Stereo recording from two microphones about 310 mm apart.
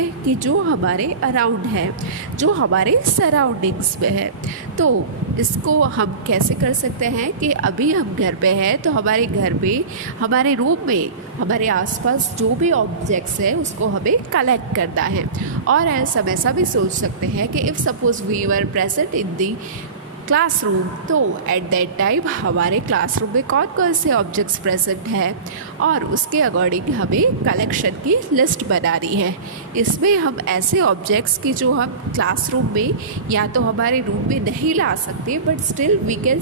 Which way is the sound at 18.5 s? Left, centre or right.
Right.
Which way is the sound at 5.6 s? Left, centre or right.
Right.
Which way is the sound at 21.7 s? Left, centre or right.
Right.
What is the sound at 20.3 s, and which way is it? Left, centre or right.
A woman's voice, right.